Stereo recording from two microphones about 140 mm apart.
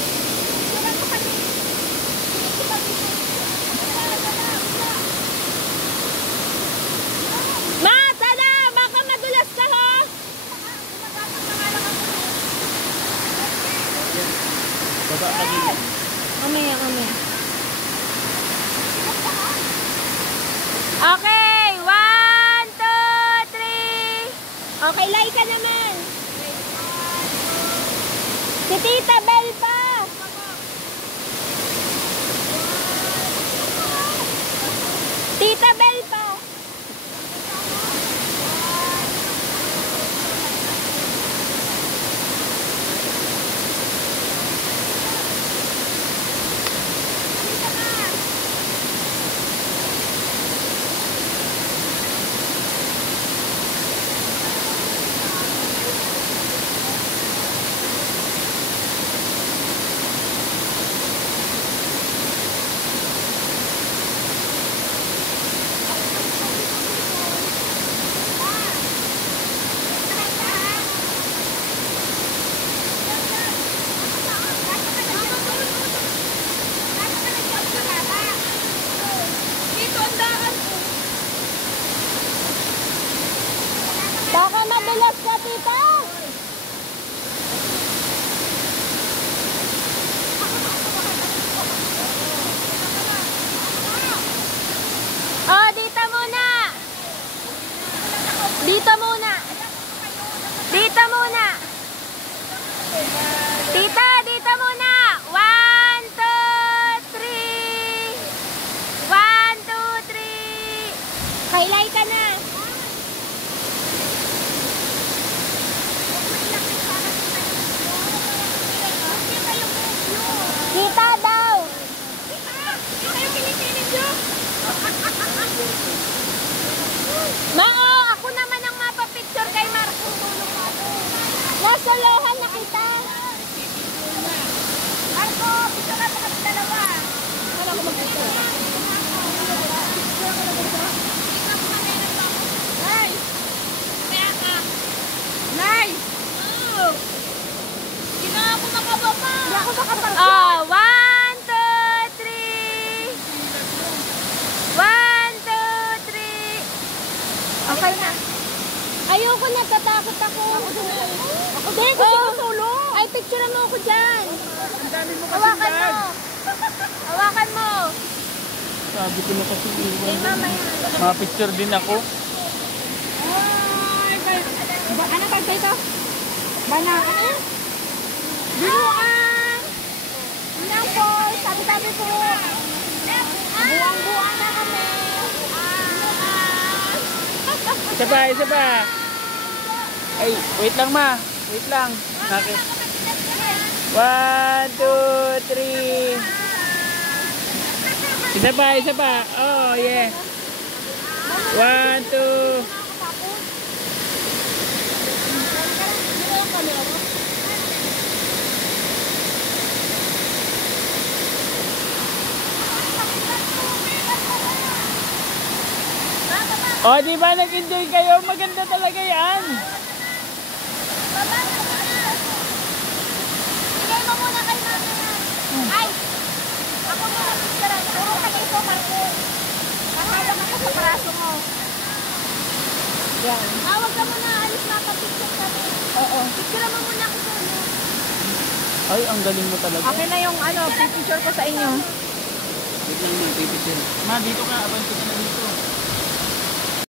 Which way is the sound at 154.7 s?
5° right (ahead or behind).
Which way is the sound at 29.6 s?
50° right (ahead or behind).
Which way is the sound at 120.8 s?
20° right (ahead or behind).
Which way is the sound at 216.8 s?
25° right (ahead or behind).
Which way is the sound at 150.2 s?
Centre (ahead or behind).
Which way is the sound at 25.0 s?
50° right (ahead or behind).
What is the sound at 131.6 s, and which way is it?
Waterfall, 40° right (ahead or behind).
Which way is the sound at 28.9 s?
55° right (ahead or behind).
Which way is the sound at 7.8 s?
60° right (ahead or behind).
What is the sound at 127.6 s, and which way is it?
Waterfall, 40° right (ahead or behind).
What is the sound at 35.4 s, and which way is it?
Waterfall, 60° right (ahead or behind).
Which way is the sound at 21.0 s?
25° right (ahead or behind).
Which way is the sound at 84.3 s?
30° right (ahead or behind).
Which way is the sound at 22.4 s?
10° right (ahead or behind).